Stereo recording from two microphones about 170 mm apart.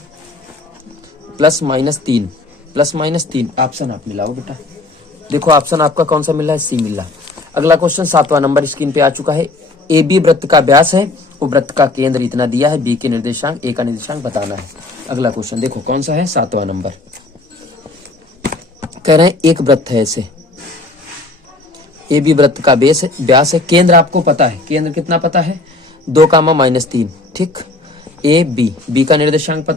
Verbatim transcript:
Plus minus तीन, plus minus तीन option आप मिलाओ बेटा। देखो ऑप्शन आपका कौन सा मिल रहा है, सी मिल रहा। अगला क्वेश्चन सातवां नंबर स्क्रीन पे आ चुका है। ए बी वृत्त का व्यास है, वो वृत्त का केंद्र इतना दिया है, बी के निर्देशांक, ए का निर्देशांक बताना है। अगला क्वेश्चन देखो कौन सा है, सातवां नंबर। कह रहे हैं एक वृत्त है ऐसे, ए बी वृत्त का बेस है, व्यास है, केंद्र आपको पता है, केंद्र कितना पता है, दो कामा माइनस तीन, ठीक। ए बी, बी का निर्देशांक पता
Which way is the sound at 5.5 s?
20° right (ahead or behind).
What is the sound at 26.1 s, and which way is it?
Speech, 30° right (ahead or behind).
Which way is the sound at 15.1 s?
20° right (ahead or behind).